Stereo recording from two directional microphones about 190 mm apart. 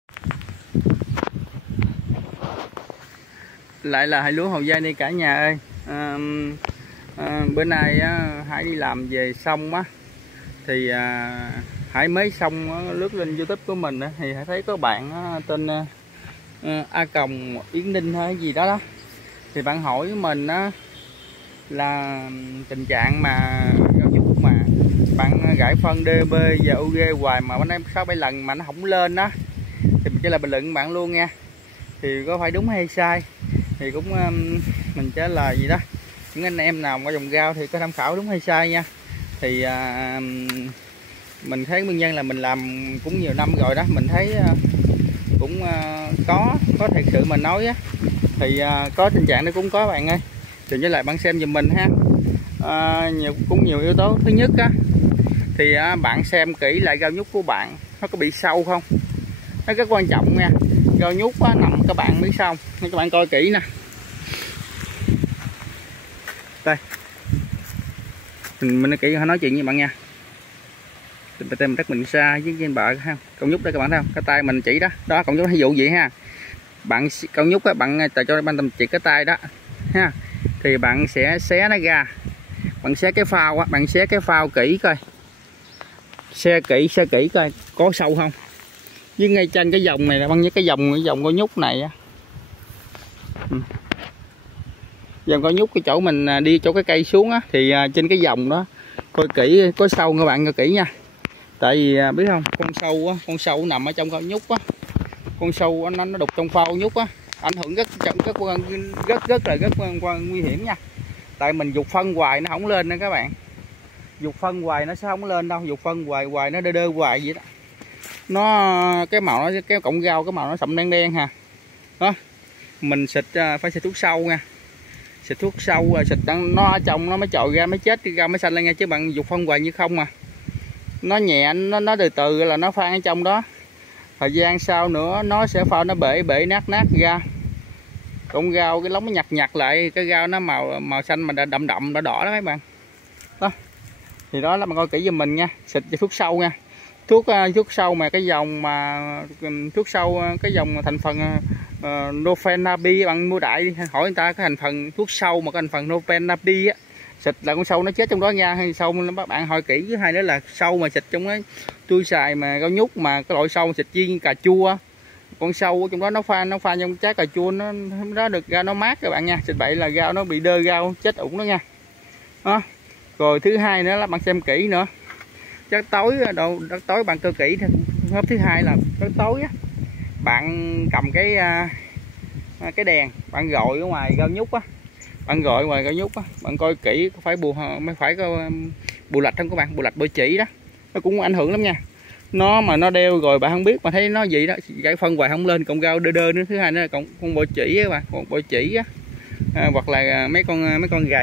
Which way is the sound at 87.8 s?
50° right (ahead or behind).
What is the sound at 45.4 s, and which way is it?
Speech, 25° right (ahead or behind).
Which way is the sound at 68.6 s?
15° right (ahead or behind).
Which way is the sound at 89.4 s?
60° right (ahead or behind).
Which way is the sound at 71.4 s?
10° left (ahead or behind).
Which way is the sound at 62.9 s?
40° right (ahead or behind).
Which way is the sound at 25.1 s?
15° right (ahead or behind).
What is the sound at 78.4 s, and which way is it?
Speech, centre (ahead or behind).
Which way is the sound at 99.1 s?
30° right (ahead or behind).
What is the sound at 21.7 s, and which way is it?
Speech, 15° right (ahead or behind).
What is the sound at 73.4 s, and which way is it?
Speech, 5° right (ahead or behind).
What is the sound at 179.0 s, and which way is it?
Speech, 15° right (ahead or behind).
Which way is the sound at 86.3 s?
Centre (ahead or behind).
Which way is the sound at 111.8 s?
15° right (ahead or behind).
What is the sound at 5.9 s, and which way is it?
Speech, centre (ahead or behind).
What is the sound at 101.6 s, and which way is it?
Speech, 25° right (ahead or behind).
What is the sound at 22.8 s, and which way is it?
Speech, 15° right (ahead or behind).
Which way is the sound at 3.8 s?
15° right (ahead or behind).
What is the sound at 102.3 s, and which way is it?
Speech, 40° right (ahead or behind).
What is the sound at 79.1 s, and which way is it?
Speech, 15° right (ahead or behind).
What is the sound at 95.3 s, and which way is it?
Speech, 15° right (ahead or behind).